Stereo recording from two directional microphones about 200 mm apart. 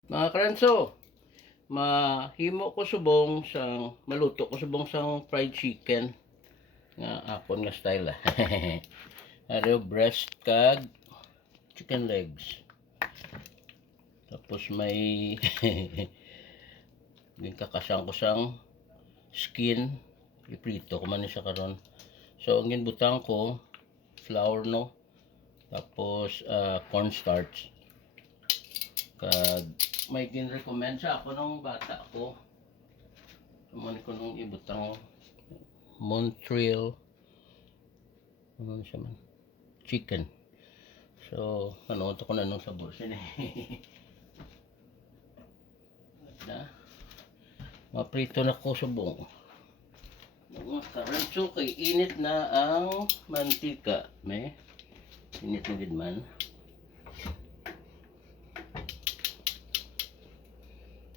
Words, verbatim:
Mga karanso, mahimo ko subong sang maluto ko subong sang fried chicken nga akon nga style. Are breast kag chicken legs. Tapos may gikakasang ko sang skin, iprito ko man siya karon. So ang ginbutang ko flour no. Tapos uh, cornstarch. Kag may gin-recommend sa ako nung bata ko. Tuman ko nung ibutang Montreal ano siya man? Chicken. So, ano ito ko na nung sabor siya na. Maprito na ko subong. Mga karanso kay init na ang mantika. May init na gidman.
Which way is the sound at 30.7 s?
65° left (ahead or behind).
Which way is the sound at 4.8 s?
35° left (ahead or behind).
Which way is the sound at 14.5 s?
50° left (ahead or behind).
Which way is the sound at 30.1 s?
50° left (ahead or behind).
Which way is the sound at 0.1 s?
10° left (ahead or behind).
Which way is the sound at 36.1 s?
55° left (ahead or behind).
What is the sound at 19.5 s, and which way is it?
Speech, 40° left (ahead or behind).